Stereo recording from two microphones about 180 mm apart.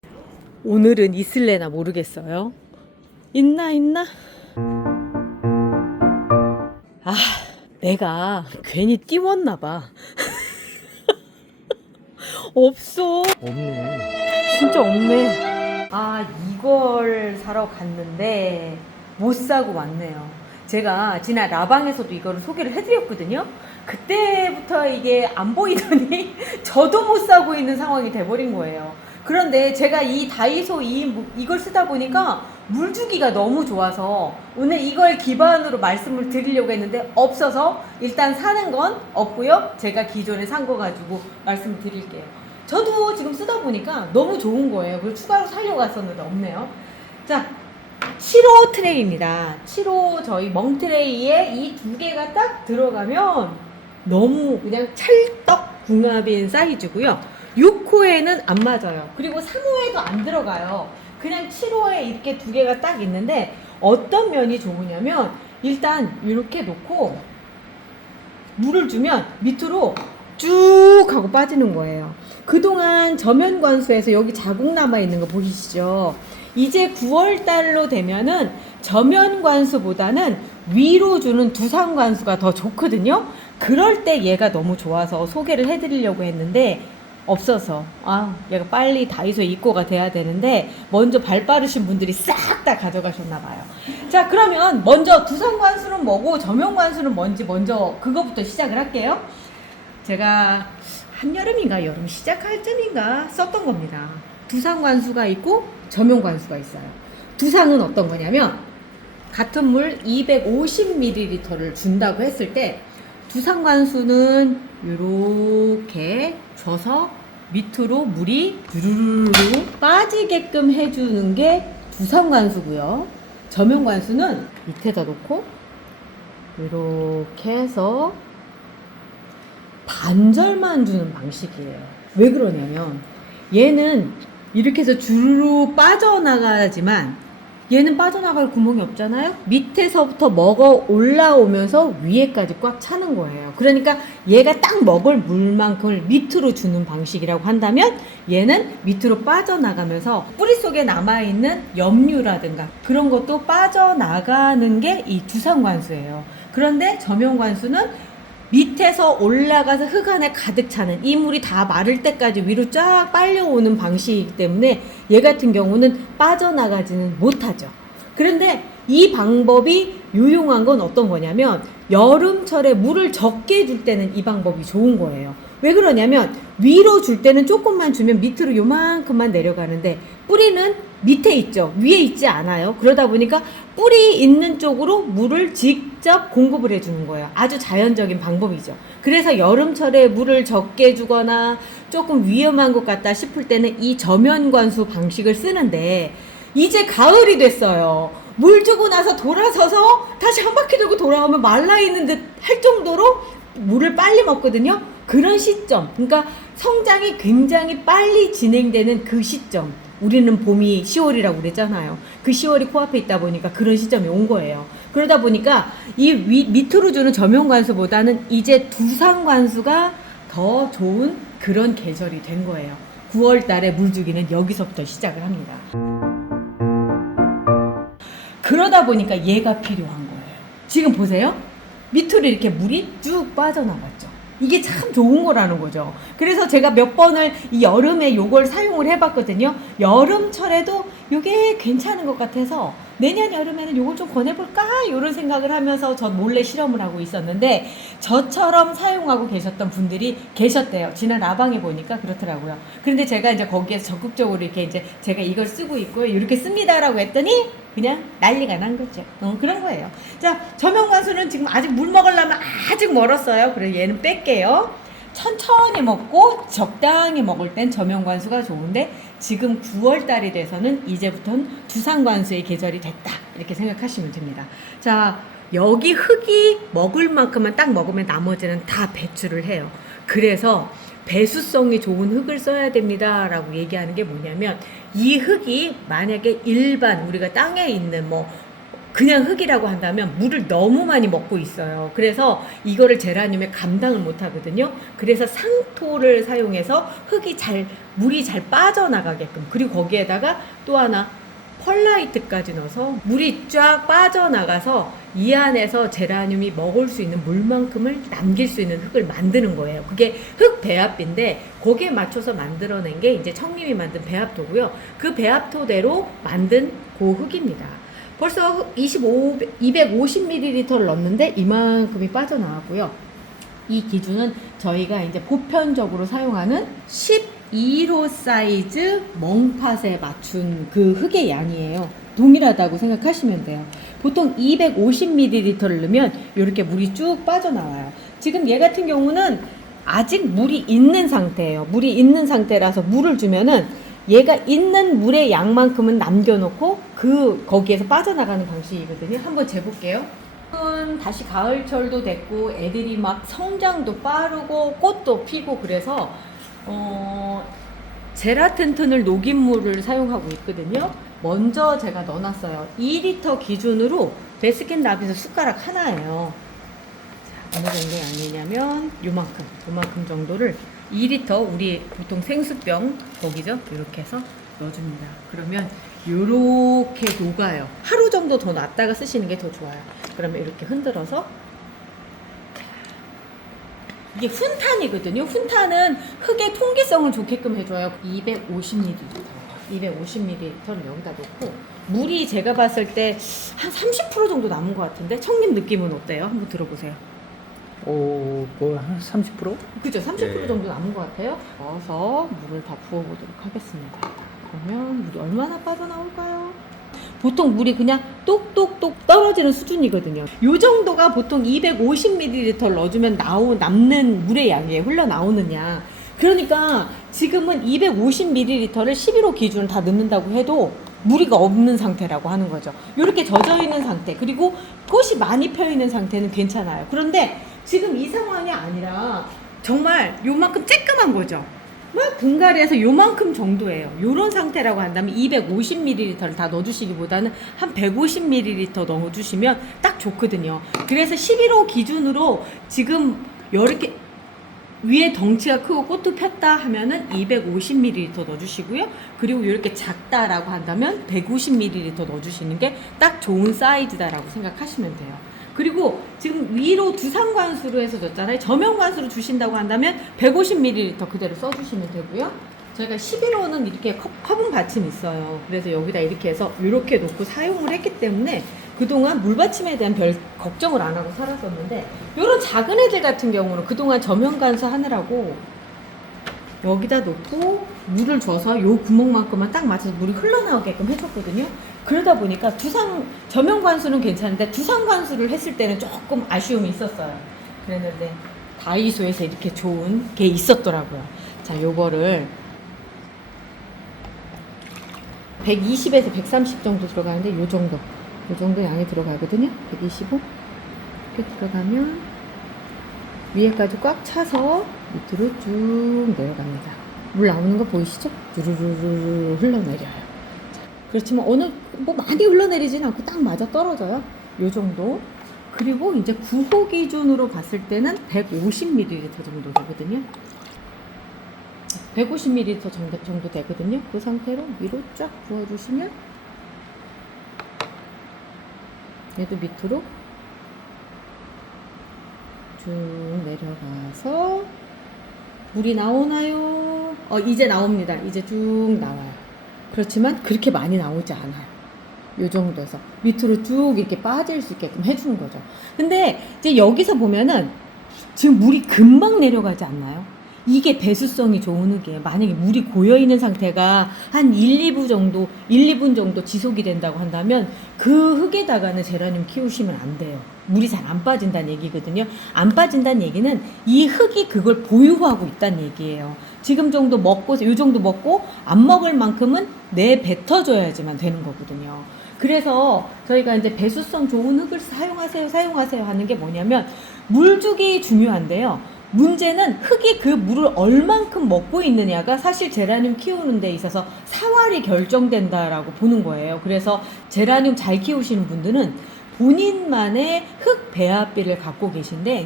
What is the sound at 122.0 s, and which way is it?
A woman's voice, 55° right (ahead or behind).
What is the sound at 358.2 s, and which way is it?
A woman's voice, 45° right (ahead or behind).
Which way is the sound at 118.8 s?
60° right (ahead or behind).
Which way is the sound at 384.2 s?
35° right (ahead or behind).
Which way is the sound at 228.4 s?
35° right (ahead or behind).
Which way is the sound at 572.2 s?
45° right (ahead or behind).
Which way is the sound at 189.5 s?
45° right (ahead or behind).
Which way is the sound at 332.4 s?
30° right (ahead or behind).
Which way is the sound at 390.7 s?
35° right (ahead or behind).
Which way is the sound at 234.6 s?
45° right (ahead or behind).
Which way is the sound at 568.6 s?
35° right (ahead or behind).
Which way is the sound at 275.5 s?
60° right (ahead or behind).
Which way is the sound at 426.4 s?
40° right (ahead or behind).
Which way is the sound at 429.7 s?
50° right (ahead or behind).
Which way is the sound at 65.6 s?
35° right (ahead or behind).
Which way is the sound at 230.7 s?
30° right (ahead or behind).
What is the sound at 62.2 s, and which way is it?
A woman's voice, 35° right (ahead or behind).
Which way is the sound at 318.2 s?
45° right (ahead or behind).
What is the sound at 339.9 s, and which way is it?
A woman's voice, 35° right (ahead or behind).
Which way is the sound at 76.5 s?
35° right (ahead or behind).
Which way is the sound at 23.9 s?
10° right (ahead or behind).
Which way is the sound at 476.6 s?
40° right (ahead or behind).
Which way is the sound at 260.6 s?
45° right (ahead or behind).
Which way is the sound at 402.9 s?
35° right (ahead or behind).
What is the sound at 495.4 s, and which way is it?
A woman's voice, 40° right (ahead or behind).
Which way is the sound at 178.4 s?
55° right (ahead or behind).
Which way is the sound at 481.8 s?
40° right (ahead or behind).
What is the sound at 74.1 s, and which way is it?
Speech, 45° right (ahead or behind).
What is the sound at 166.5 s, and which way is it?
A woman's voice, 40° right (ahead or behind).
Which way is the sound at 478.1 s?
55° right (ahead or behind).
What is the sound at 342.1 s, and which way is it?
A woman's voice, 20° right (ahead or behind).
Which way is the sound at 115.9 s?
65° right (ahead or behind).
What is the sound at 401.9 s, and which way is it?
A woman's voice, 35° right (ahead or behind).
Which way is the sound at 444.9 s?
45° right (ahead or behind).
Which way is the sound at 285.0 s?
50° right (ahead or behind).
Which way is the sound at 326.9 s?
50° right (ahead or behind).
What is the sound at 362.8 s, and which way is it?
A woman's voice, 35° right (ahead or behind).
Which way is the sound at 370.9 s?
50° right (ahead or behind).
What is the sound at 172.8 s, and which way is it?
A woman's voice, 45° right (ahead or behind).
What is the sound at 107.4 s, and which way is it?
A woman's voice, 45° right (ahead or behind).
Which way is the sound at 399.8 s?
35° right (ahead or behind).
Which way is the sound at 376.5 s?
60° right (ahead or behind).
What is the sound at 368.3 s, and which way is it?
Speech, 45° right (ahead or behind).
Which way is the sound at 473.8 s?
25° right (ahead or behind).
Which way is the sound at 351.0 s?
30° right (ahead or behind).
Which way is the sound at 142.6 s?
45° right (ahead or behind).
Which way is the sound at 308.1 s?
50° right (ahead or behind).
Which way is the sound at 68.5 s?
40° right (ahead or behind).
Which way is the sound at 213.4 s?
40° right (ahead or behind).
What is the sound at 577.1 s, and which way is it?
A woman's voice, 30° right (ahead or behind).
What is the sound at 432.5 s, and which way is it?
A woman's voice, 60° right (ahead or behind).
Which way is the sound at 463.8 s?
35° right (ahead or behind).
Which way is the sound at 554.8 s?
40° right (ahead or behind).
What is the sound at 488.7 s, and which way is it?
A woman's voice, 30° right (ahead or behind).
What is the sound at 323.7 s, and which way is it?
A woman's voice, 45° right (ahead or behind).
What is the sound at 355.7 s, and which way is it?
A woman's voice, 30° right (ahead or behind).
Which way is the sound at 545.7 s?
35° right (ahead or behind).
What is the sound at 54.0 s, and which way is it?
A woman's voice, 40° right (ahead or behind).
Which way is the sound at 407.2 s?
35° right (ahead or behind).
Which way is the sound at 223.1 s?
50° right (ahead or behind).